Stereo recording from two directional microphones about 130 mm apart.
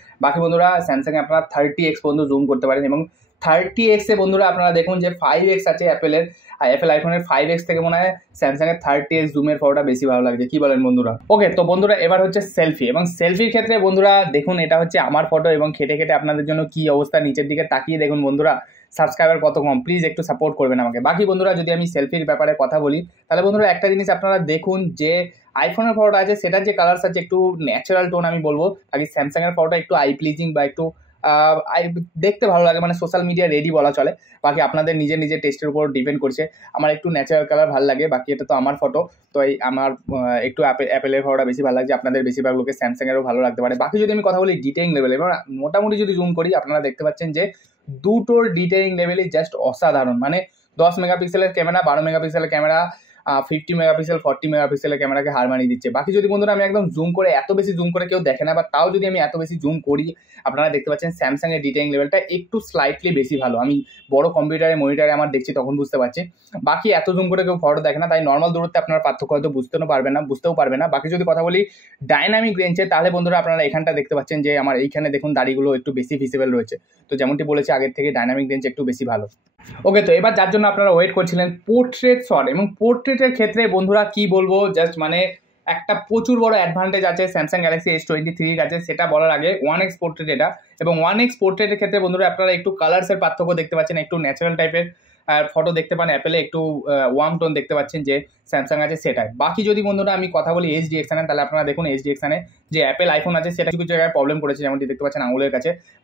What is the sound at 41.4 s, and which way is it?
Speech, 20° left (ahead or behind).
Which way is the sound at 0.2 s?
35° left (ahead or behind).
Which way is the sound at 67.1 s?
30° left (ahead or behind).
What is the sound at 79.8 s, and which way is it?
Speech, 50° left (ahead or behind).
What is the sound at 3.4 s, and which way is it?
Speech, 35° left (ahead or behind).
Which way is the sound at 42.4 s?
25° left (ahead or behind).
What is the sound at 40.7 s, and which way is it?
Speech, centre (ahead or behind).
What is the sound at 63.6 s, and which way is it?
Speech, 30° left (ahead or behind).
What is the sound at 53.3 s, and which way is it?
Speech, 40° left (ahead or behind).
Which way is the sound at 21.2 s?
30° left (ahead or behind).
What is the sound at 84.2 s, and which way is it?
Speech, 40° left (ahead or behind).